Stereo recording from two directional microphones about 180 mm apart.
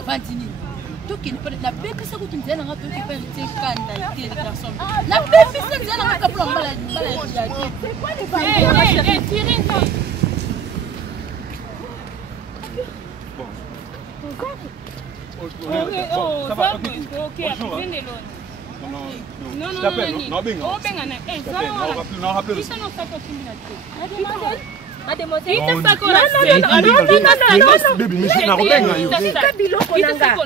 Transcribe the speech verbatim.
Vantini. Tu qui ne peut la bébé ça que tu me dis na tu qui peut te canter des personnes. La bébé ça dit na ka pour maladie maladie. C'est quoi les parents? Eh tirez ça. Bon. Oh, ça va. OK, venez là. Non non non non benga. Oh benga na eh ça. Non rappelle. Ça non ça continue là. Mademoiselle Mademoiselle, il te ça qu'on a fait. Non, non, non, non, non, baby, mais je n'ai rien.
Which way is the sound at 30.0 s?
50° left (ahead or behind).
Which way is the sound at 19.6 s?
Centre (ahead or behind).